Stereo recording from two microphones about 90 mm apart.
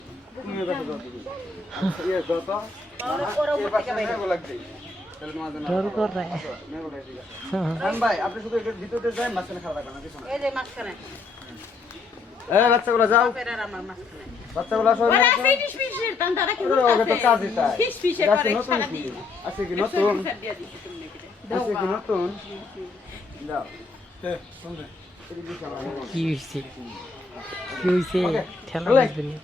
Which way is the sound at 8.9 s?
20° right (ahead or behind).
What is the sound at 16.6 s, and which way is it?
A woman's voice, 20° left (ahead or behind).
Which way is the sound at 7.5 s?
5° right (ahead or behind).